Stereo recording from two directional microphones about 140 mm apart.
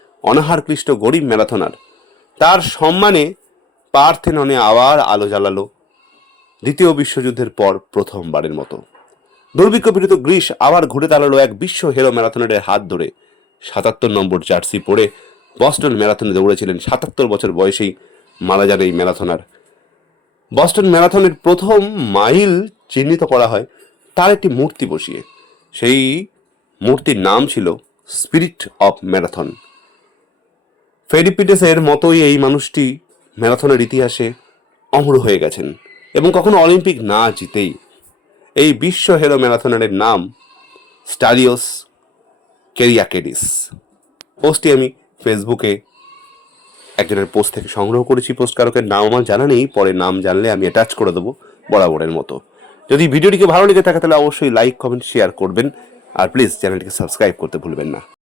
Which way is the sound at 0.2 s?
25° left (ahead or behind).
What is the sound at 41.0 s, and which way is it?
Speech, 30° left (ahead or behind).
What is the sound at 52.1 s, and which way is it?
A man's voice, 10° left (ahead or behind).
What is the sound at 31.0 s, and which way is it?
Speech, 30° left (ahead or behind).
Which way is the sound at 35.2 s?
35° left (ahead or behind).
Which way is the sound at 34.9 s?
20° left (ahead or behind).